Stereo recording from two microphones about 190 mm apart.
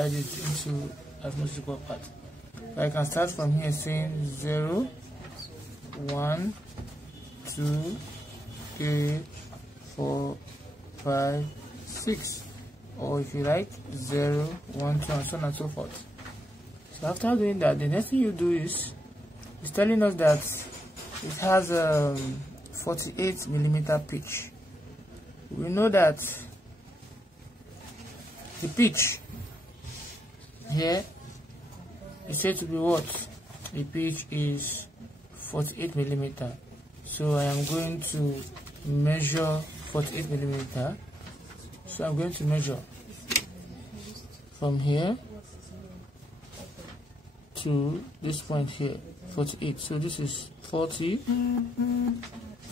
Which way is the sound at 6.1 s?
15° left (ahead or behind).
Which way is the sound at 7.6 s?
15° left (ahead or behind).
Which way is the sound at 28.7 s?
15° left (ahead or behind).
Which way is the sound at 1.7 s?
5° left (ahead or behind).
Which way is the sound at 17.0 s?
10° left (ahead or behind).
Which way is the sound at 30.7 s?
20° left (ahead or behind).